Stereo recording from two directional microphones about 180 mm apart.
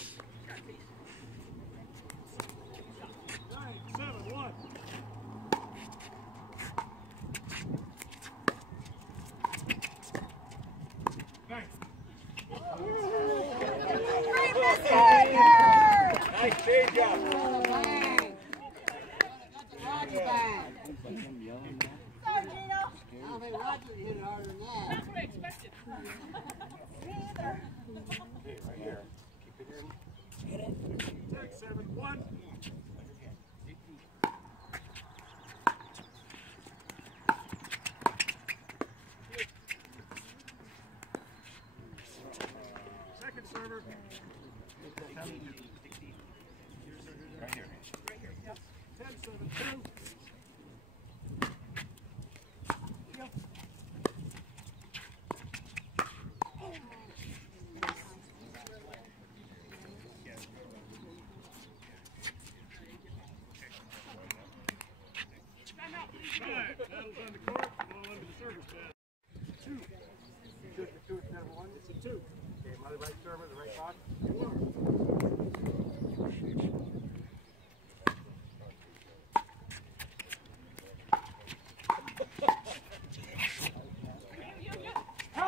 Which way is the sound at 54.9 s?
5° left (ahead or behind).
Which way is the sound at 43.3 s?
15° right (ahead or behind).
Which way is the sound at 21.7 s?
25° right (ahead or behind).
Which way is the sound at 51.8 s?
5° left (ahead or behind).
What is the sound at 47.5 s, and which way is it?
Speech, 5° left (ahead or behind).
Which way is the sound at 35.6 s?
10° left (ahead or behind).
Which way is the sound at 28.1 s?
10° left (ahead or behind).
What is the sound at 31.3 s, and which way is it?
Speech, 15° right (ahead or behind).